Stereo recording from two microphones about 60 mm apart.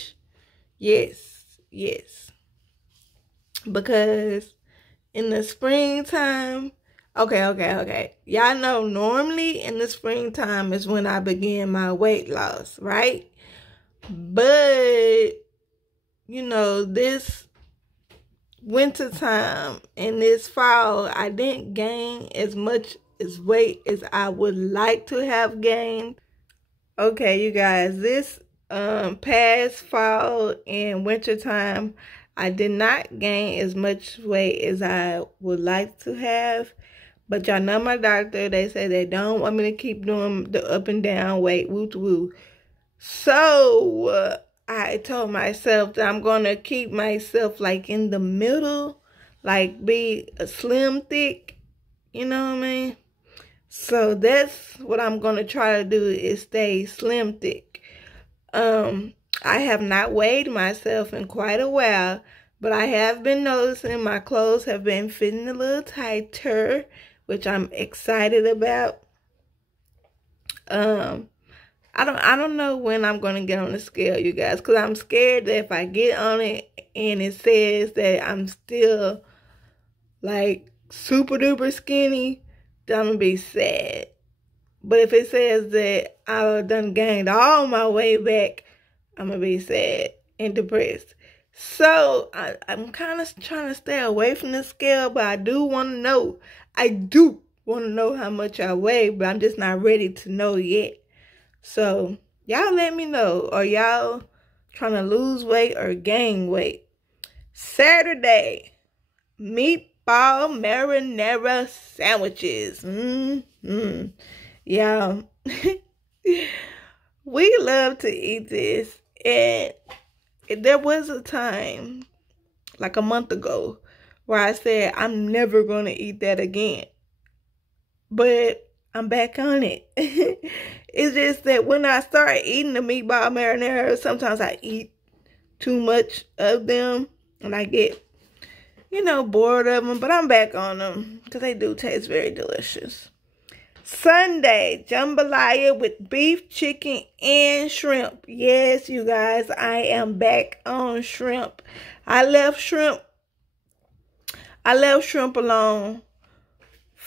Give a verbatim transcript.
Yes, yes. Because in the springtime, okay, okay, okay. Y'all know normally in the springtime is when I begin my weight loss, right? But, you know, this winter time and this fall, I didn't gain as much as weight as I would like to have gained. Okay, you guys, this um, past fall and winter time, I did not gain as much weight as I would like to have. But y'all know my doctor, they say they don't want me to keep doing the up and down weight, woot woo. So, uh, I told myself that I'm going to keep myself like in the middle, like be a slim thick, you know what I mean? So that's what I'm going to try to do, is stay slim thick. Um, I have not weighed myself in quite a while, but I have been noticing my clothes have been fitting a little tighter, which I'm excited about. Um, I don't, I don't know when I'm going to get on the scale, you guys, because I'm scared that if I get on it and it says that I'm still like super duper skinny, then I'm going to be sad. But if it says that I've done gained all my way back, I'm going to be sad and depressed. So, I, I'm kind of trying to stay away from the scale, but I do want to know. I do want to know how much I weigh, but I'm just not ready to know yet. So, y'all let me know. Are y'all trying to lose weight or gain weight? Saturday, meatball marinara sandwiches. Mm-hmm. Y'all, we love to eat this. And there was a time, like a month ago, where I said, I'm never going to eat that again. But I'm back on it. It's just that when I start eating the meatball marinara, sometimes I eat too much of them. And I get, you know, bored of them. But I'm back on them because they do taste very delicious. Sunday, jambalaya with beef, chicken, and shrimp. Yes, you guys, I am back on shrimp. I left shrimp. I left shrimp alone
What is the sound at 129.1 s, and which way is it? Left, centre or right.
Speech, left.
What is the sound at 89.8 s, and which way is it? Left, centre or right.
Speech, centre.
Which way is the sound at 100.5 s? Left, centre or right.
Left.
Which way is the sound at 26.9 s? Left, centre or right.
Left.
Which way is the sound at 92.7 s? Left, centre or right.
Left.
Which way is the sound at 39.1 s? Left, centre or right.
Left.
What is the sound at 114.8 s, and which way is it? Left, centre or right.
Speech, left.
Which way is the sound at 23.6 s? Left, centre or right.
Left.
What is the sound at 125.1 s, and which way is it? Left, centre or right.
Speech, left.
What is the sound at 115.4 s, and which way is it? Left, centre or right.
Speech, left.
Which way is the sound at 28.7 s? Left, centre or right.
Centre.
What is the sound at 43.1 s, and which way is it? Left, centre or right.
Speech, left.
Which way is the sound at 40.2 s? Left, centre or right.
Left.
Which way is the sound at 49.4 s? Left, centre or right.
Left.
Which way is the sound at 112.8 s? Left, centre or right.
Left.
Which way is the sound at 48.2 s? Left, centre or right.
Left.